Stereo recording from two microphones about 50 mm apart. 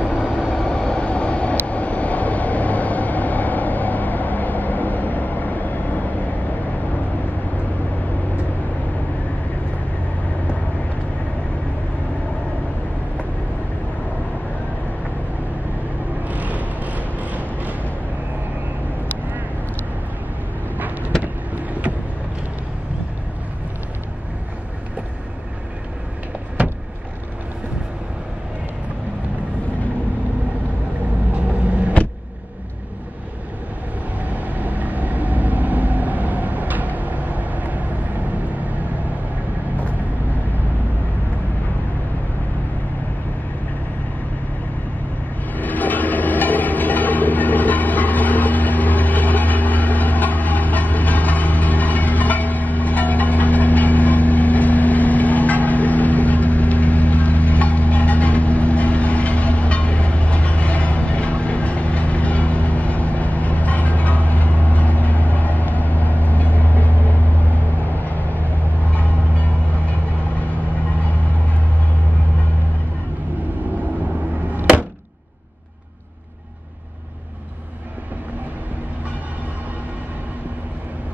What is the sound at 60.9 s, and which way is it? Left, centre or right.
Vehicle, left.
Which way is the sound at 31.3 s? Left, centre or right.
Right.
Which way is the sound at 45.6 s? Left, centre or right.
Left.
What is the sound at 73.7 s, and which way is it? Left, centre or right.
Vehicle, right.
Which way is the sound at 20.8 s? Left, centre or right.
Right.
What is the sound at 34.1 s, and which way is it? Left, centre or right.
Vehicle, right.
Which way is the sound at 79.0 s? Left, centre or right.
Right.